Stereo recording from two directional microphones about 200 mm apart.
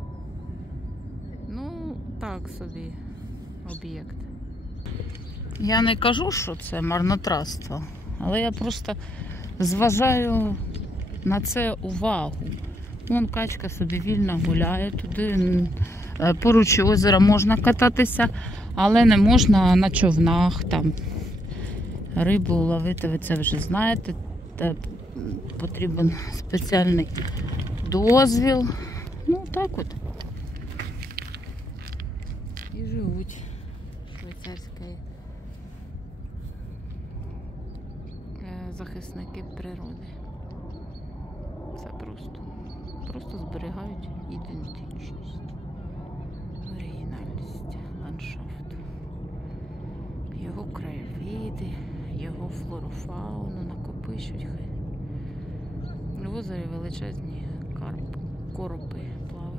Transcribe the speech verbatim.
Ну, так собі об'єкт. Я не кажу, що це марнотратство, але я просто зважаю на це увагу. Вон качка собі вільно гуляє, туди поруч озера можна кататися, але не можна на човнах, там рибу ловити, ви це вже знаєте, потрібен спеціальний дозвіл. Ну так от і живуть швейцарські захисники природи. Це просто, просто зберігають ідентичність, оригінальність ландшафту, його краєвиди, його флору, фауну накопичують. В озері величезні карп, коропи плавають.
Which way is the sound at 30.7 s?
50° right (ahead or behind).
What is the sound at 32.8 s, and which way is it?
Speech, 50° left (ahead or behind).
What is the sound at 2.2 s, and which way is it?
Speech, centre (ahead or behind).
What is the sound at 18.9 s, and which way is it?
Speech, centre (ahead or behind).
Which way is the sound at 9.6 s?
15° left (ahead or behind).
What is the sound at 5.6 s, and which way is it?
Speech, 20° left (ahead or behind).